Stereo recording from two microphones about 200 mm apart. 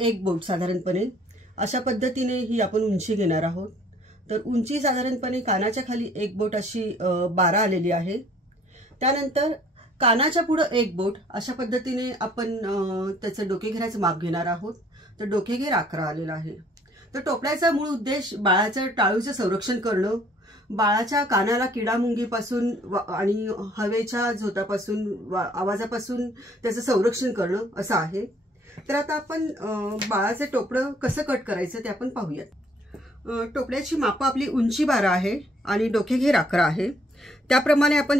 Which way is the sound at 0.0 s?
25° right (ahead or behind).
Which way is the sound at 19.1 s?
20° right (ahead or behind).